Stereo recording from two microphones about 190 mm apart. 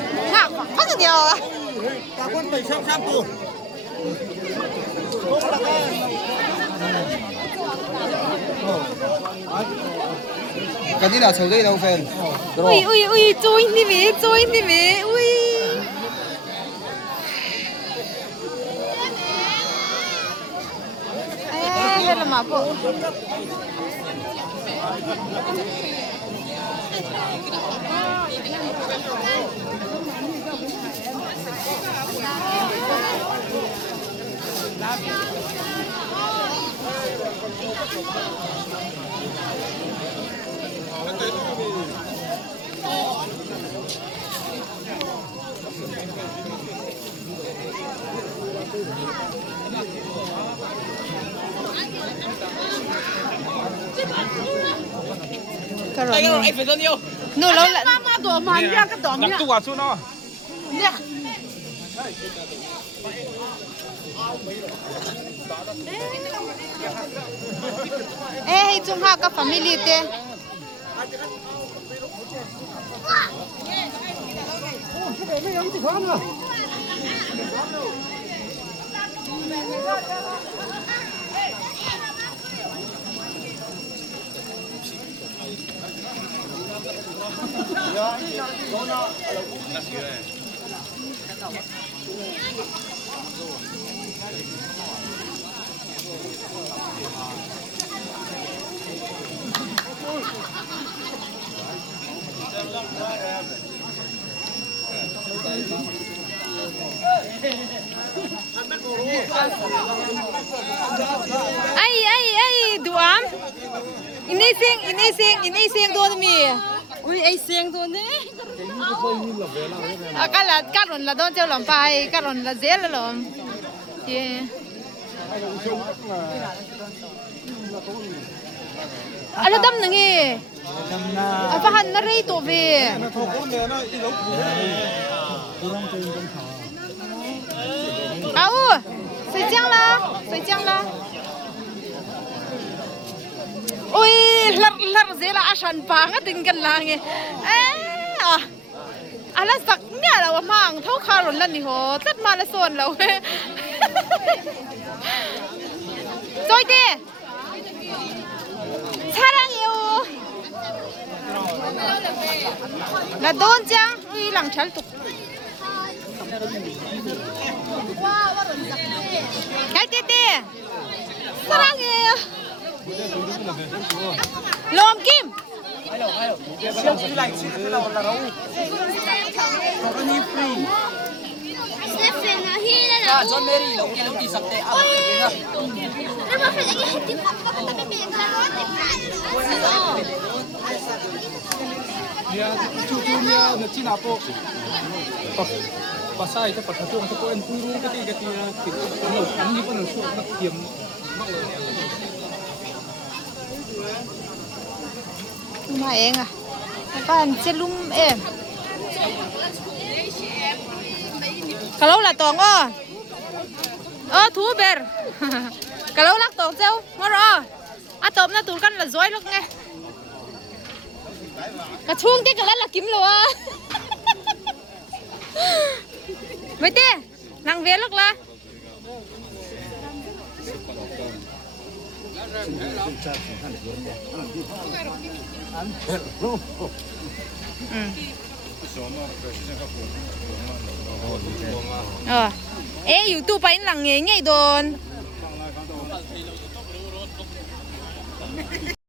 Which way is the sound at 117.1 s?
65° left (ahead or behind).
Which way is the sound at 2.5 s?
60° left (ahead or behind).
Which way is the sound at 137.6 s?
35° left (ahead or behind).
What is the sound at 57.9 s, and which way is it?
Children playing, 15° right (ahead or behind).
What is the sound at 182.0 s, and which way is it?
Children playing, 60° left (ahead or behind).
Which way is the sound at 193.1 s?
50° right (ahead or behind).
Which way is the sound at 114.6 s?
10° left (ahead or behind).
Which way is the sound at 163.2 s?
10° left (ahead or behind).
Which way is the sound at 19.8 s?
45° left (ahead or behind).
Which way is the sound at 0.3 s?
10° left (ahead or behind).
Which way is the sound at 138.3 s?
10° left (ahead or behind).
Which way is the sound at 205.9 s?
15° left (ahead or behind).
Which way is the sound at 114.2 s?
10° left (ahead or behind).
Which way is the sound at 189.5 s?
30° right (ahead or behind).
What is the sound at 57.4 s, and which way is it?
Speech, centre (ahead or behind).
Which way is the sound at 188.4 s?
60° right (ahead or behind).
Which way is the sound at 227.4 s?
10° left (ahead or behind).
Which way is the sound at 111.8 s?
5° left (ahead or behind).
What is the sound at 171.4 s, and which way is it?
A child's voice, 5° left (ahead or behind).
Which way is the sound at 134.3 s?
40° left (ahead or behind).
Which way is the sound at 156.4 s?
5° left (ahead or behind).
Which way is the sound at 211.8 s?
20° left (ahead or behind).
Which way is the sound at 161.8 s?
50° left (ahead or behind).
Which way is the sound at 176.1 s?
45° left (ahead or behind).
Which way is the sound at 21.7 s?
10° left (ahead or behind).